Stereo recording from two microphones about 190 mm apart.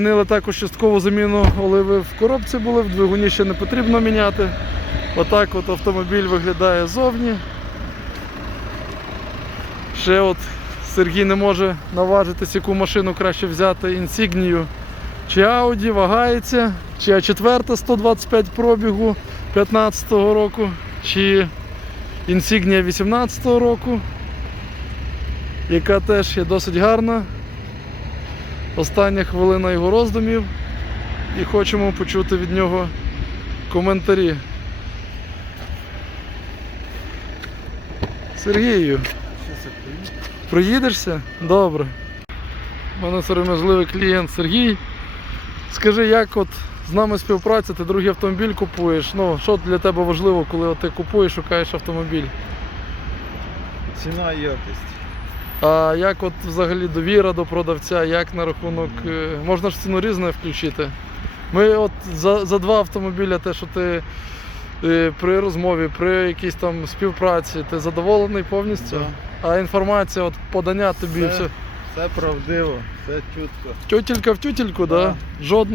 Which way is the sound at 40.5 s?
10° right (ahead or behind).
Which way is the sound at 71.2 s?
50° right (ahead or behind).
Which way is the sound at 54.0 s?
60° right (ahead or behind).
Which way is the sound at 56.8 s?
5° right (ahead or behind).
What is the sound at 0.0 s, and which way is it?
Speech, 10° right (ahead or behind).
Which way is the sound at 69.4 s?
Centre (ahead or behind).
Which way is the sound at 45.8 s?
15° right (ahead or behind).